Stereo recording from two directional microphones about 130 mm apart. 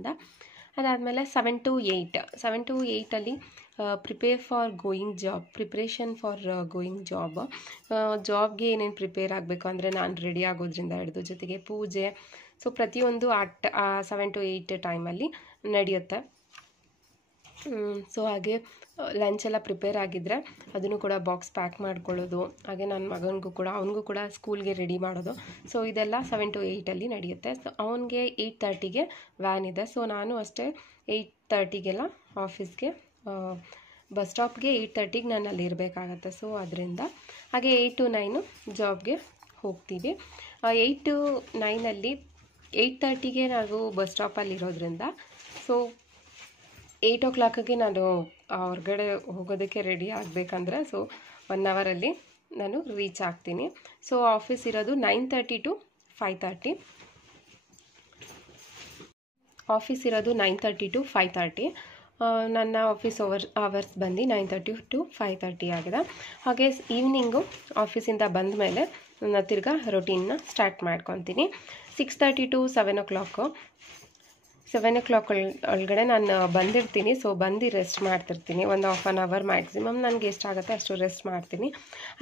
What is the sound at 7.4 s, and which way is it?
Speech, 10° left (ahead or behind).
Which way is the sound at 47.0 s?
15° left (ahead or behind).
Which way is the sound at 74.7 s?
10° left (ahead or behind).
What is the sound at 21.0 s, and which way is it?
A woman's voice, 25° left (ahead or behind).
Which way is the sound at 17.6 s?
15° left (ahead or behind).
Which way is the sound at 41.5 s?
20° left (ahead or behind).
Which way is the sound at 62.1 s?
15° left (ahead or behind).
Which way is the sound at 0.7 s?
20° left (ahead or behind).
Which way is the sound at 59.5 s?
15° left (ahead or behind).